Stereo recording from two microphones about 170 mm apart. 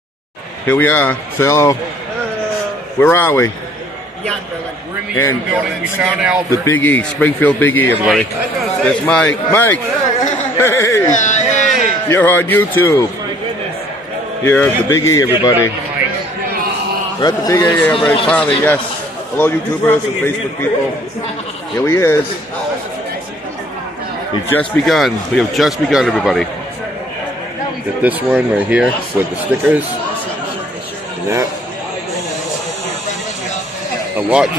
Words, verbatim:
Here we are. Say hello. Hello. Where are we? And building. We found Albert. The Big E, Springfield Big E, everybody. There's Mike. Mike! Hey! Hey! You're on YouTube. Here at the Big E, everybody. We're at the Big E, everybody. Finally, yes. Hello, YouTubers and Facebook people. Here he is. We've just begun. We have just begun, everybody. Get this one right here with the stickers. And that. A lot.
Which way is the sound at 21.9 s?
15° left (ahead or behind).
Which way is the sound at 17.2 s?
30° left (ahead or behind).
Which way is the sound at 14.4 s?
10° left (ahead or behind).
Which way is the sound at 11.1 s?
45° left (ahead or behind).